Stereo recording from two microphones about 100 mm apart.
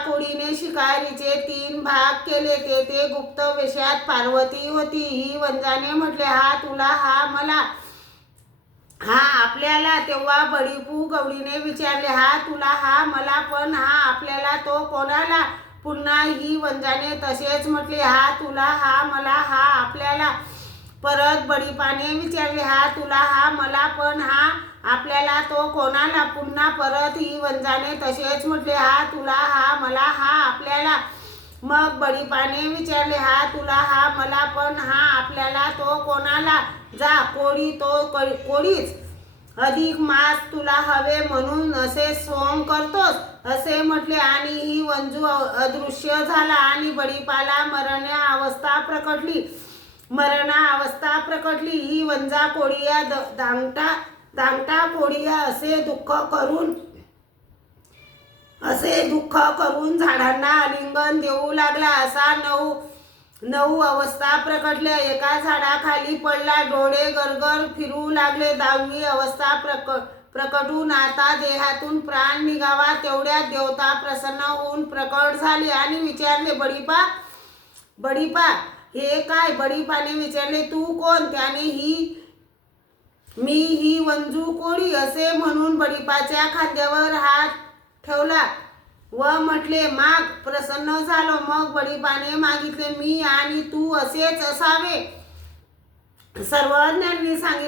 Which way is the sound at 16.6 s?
25° right (ahead or behind).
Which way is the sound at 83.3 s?
20° right (ahead or behind).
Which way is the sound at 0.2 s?
25° right (ahead or behind).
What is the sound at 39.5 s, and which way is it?
A woman's voice, 25° right (ahead or behind).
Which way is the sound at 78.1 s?
20° right (ahead or behind).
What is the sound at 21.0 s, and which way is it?
A woman's voice, 20° right (ahead or behind).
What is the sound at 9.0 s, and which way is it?
Speech, 25° right (ahead or behind).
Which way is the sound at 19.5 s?
20° right (ahead or behind).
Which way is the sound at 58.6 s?
30° right (ahead or behind).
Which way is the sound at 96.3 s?
25° right (ahead or behind).